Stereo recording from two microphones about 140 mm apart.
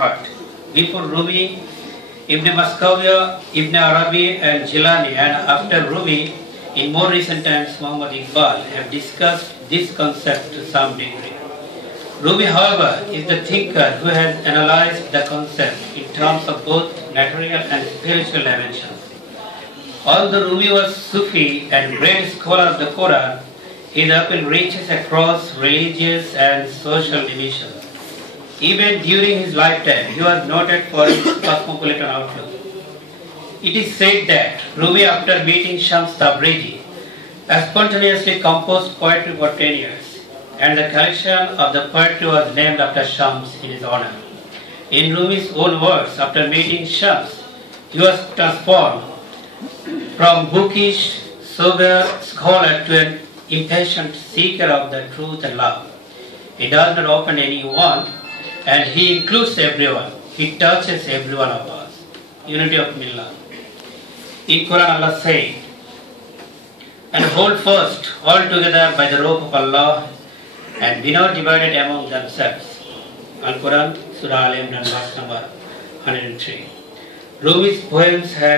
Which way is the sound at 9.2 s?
35° right (ahead or behind).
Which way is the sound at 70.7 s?
35° right (ahead or behind).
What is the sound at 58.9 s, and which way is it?
Speech, 35° right (ahead or behind).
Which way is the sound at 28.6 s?
30° right (ahead or behind).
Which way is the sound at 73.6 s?
55° right (ahead or behind).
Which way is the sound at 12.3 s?
35° right (ahead or behind).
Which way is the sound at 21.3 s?
35° right (ahead or behind).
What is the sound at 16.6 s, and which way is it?
Speech, 30° right (ahead or behind).